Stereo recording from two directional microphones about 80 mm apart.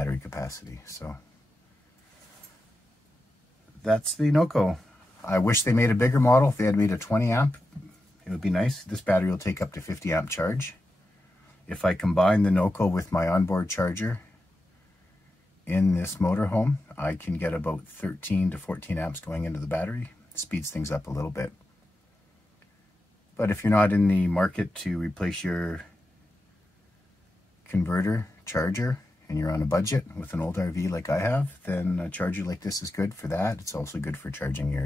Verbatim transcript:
battery capacity. So that's the Noco. I wish they made a bigger model. If they had made a twenty amp, it would be nice. This battery will take up to fifty amp charge. If I combine the Noco with my onboard charger in this motorhome, I can get about thirteen to fourteen amps going into the battery. Speeds things up a little bit. But if you're not in the market to replace your converter charger and you're on a budget with an old R V like I have, then a charger like this is good for that. It's also good for charging your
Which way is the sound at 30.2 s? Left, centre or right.
Left.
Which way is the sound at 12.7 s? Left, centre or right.
Left.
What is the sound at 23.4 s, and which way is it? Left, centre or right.
Speech, left.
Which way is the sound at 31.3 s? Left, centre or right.
Left.